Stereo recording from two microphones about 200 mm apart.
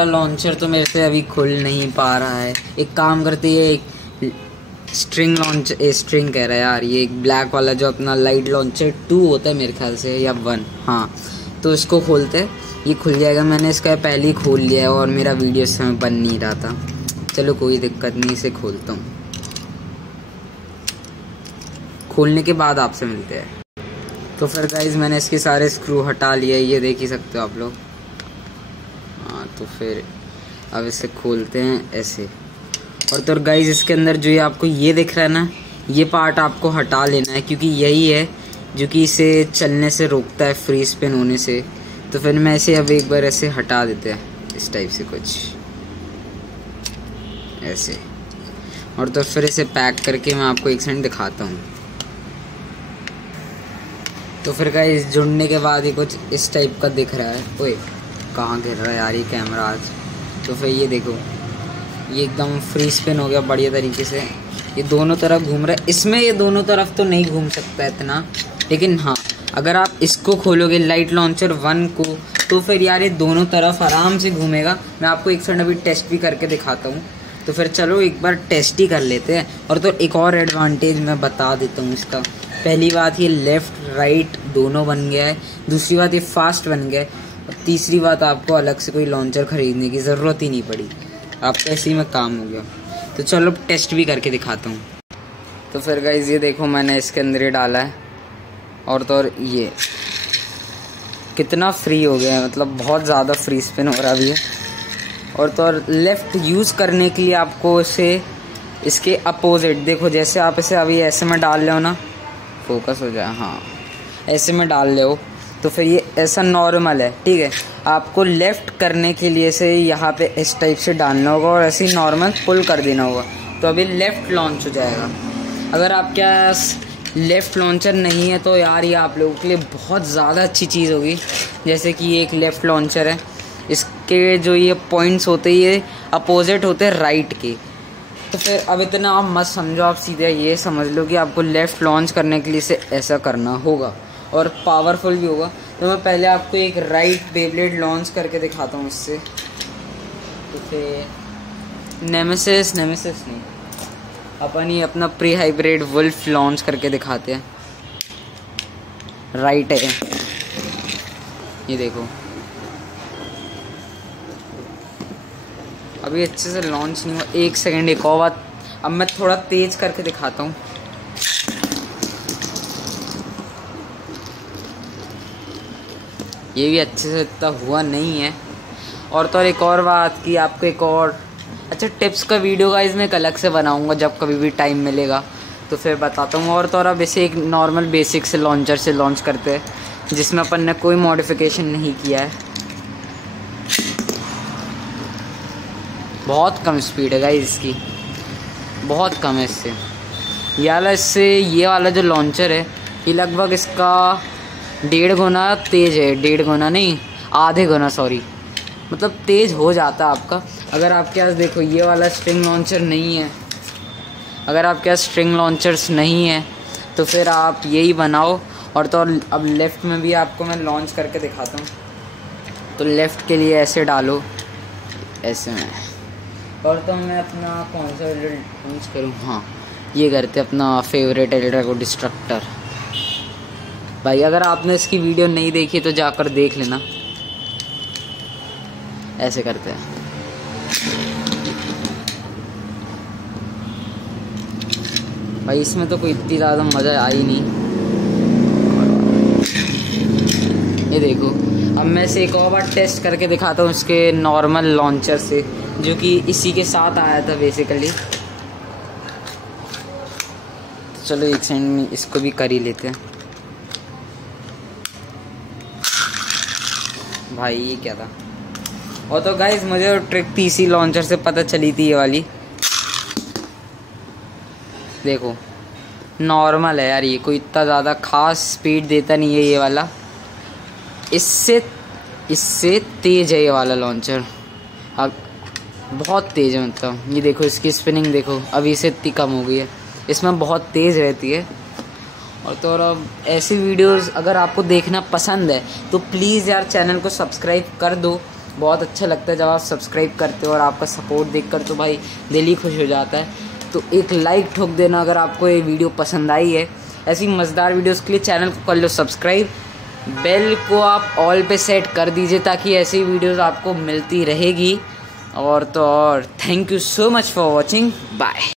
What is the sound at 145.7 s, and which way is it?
Speech, 15° left (ahead or behind).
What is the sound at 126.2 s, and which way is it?
Speech, 40° left (ahead or behind).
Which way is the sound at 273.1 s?
Centre (ahead or behind).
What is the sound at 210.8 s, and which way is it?
Speech, 55° left (ahead or behind).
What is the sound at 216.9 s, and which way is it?
Speech, 15° left (ahead or behind).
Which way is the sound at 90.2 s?
Centre (ahead or behind).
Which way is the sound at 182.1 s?
Centre (ahead or behind).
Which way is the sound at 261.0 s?
5° left (ahead or behind).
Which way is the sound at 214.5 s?
Centre (ahead or behind).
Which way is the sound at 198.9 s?
Centre (ahead or behind).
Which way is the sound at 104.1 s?
15° right (ahead or behind).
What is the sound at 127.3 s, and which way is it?
Speech, 55° left (ahead or behind).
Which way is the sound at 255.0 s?
15° right (ahead or behind).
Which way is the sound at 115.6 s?
15° left (ahead or behind).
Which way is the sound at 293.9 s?
15° right (ahead or behind).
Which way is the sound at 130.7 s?
40° left (ahead or behind).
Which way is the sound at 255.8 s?
25° left (ahead or behind).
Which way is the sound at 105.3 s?
15° left (ahead or behind).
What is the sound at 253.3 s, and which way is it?
A man's voice, 15° left (ahead or behind).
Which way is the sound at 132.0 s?
25° left (ahead or behind).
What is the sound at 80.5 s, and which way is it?
Speech, 20° left (ahead or behind).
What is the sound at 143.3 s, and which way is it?
Speech, 20° left (ahead or behind).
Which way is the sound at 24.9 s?
15° left (ahead or behind).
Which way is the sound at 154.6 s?
30° left (ahead or behind).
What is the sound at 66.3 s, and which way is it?
Speech, 10° right (ahead or behind).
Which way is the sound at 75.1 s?
15° left (ahead or behind).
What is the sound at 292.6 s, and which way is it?
Speech, 40° left (ahead or behind).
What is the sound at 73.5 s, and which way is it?
Speech, 30° right (ahead or behind).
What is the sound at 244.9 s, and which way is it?
Speech, 15° right (ahead or behind).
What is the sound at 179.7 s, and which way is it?
Speech, 10° right (ahead or behind).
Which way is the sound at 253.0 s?
40° left (ahead or behind).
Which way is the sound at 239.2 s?
5° left (ahead or behind).